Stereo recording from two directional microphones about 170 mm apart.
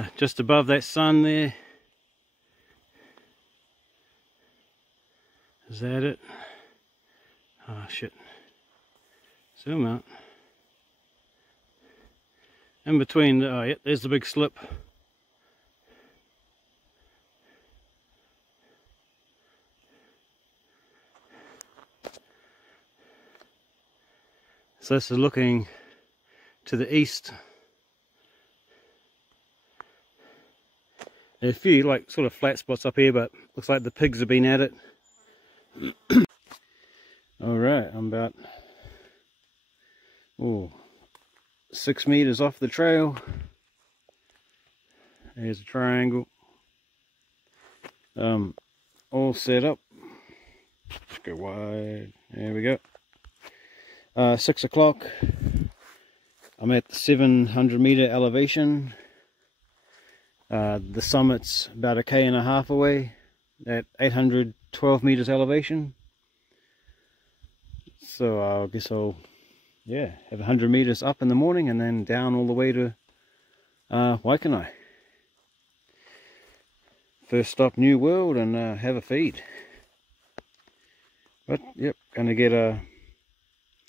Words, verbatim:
just above that sun there. Is that it? Oh shit. Zoom out. In between, oh yeah, there's the big slip. So this is looking to the east. There are a few like sort of flat spots up here, but looks like the pigs have been at it. Alright, I'm about oh, six meters off the trail. There's a triangle. Um, all set up. Let's go wide. There we go. Uh, six o'clock. I'm at the seven hundred meter elevation. Uh, the summit's about a K and a half away at eight hundred twelve meters elevation. So I guess I'll, yeah, have one hundred meters up in the morning and then down all the way to uh, Waikanae. First stop New World and uh, have a feed. But yep, gonna get a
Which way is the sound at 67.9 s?
10° left (ahead or behind).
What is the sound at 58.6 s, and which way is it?
Speech, 15° left (ahead or behind).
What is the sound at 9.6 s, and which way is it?
Speech, 5° left (ahead or behind).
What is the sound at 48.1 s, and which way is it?
Speech, 25° left (ahead or behind).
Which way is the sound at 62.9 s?
10° left (ahead or behind).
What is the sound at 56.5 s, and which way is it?
Speech, 45° left (ahead or behind).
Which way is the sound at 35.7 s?
30° left (ahead or behind).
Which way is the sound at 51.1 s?
5° left (ahead or behind).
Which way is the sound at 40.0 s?
30° left (ahead or behind).